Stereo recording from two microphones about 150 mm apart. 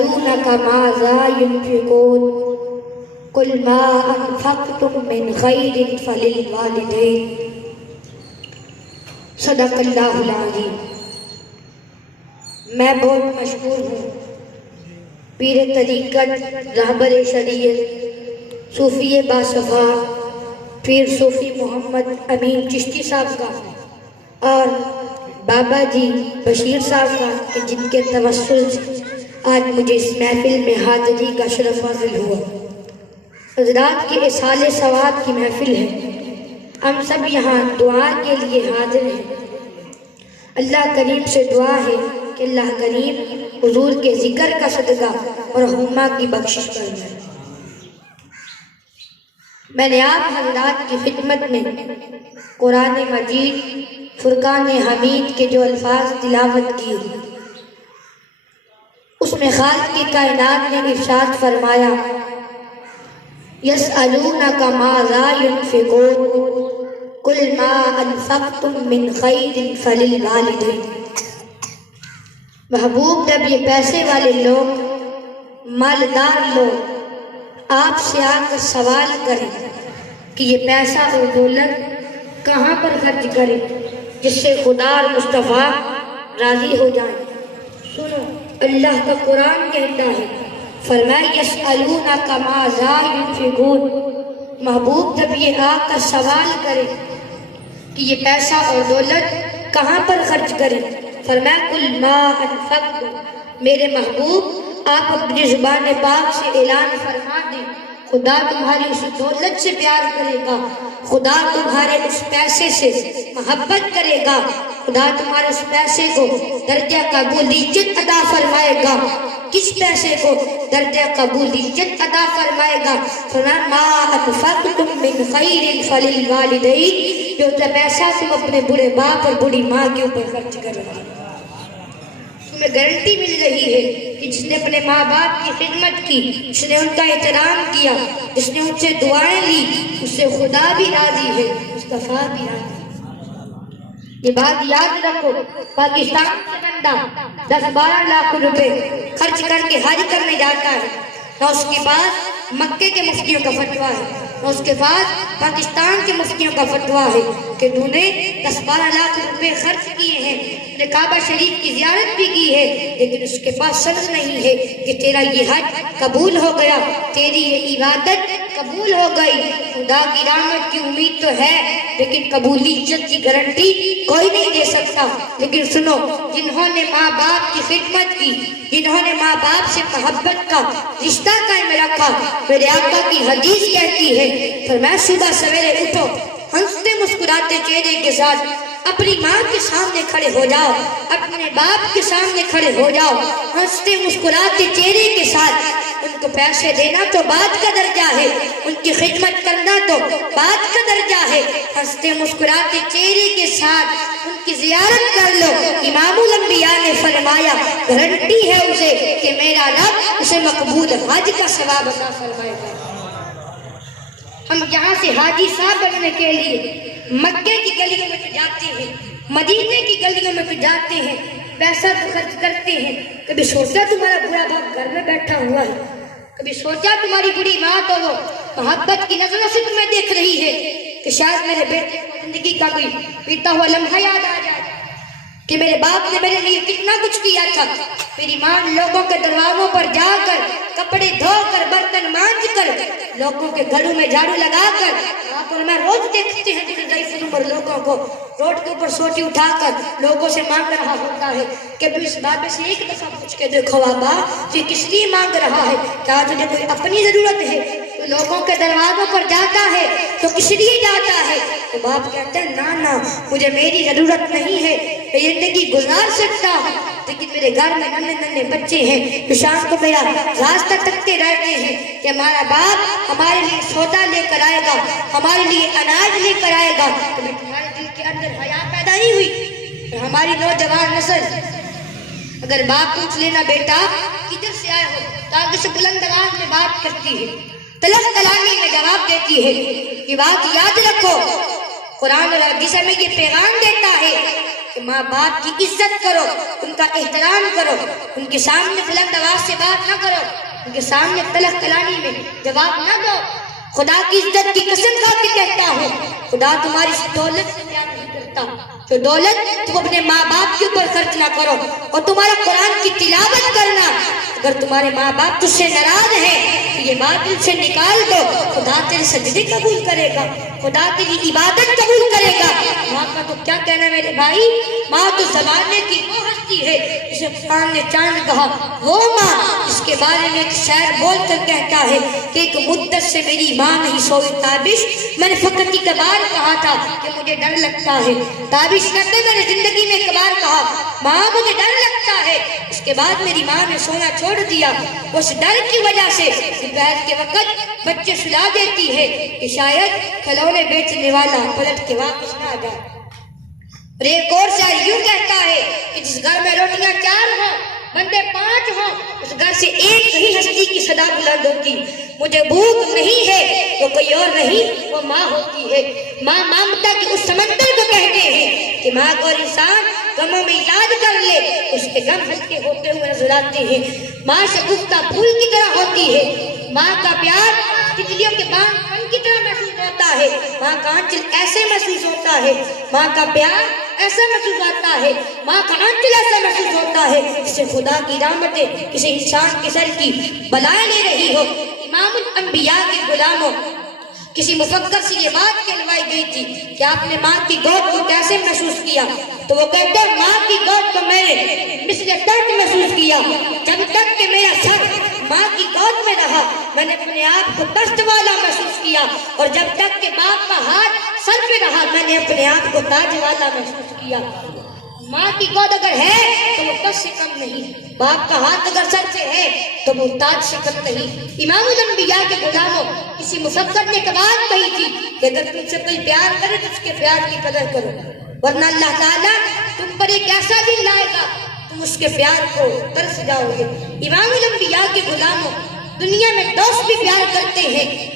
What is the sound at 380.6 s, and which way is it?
A woman's voice, 65° left (ahead or behind).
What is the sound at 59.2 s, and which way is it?
A woman's voice, 30° right (ahead or behind).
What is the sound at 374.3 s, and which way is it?
A woman's voice, 70° left (ahead or behind).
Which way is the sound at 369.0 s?
70° left (ahead or behind).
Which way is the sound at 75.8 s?
30° right (ahead or behind).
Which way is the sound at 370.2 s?
65° left (ahead or behind).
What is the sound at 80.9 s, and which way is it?
A woman's voice, 65° right (ahead or behind).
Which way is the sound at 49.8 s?
30° right (ahead or behind).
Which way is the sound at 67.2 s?
25° right (ahead or behind).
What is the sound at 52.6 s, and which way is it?
A woman's voice, 25° right (ahead or behind).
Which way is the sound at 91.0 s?
35° right (ahead or behind).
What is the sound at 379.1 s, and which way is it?
A woman's voice, 70° left (ahead or behind).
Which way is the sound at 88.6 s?
50° right (ahead or behind).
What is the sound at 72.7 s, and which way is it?
A woman's voice, 25° right (ahead or behind).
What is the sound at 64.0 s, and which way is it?
A woman's voice, 25° right (ahead or behind).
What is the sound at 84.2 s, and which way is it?
A man's voice, 20° right (ahead or behind).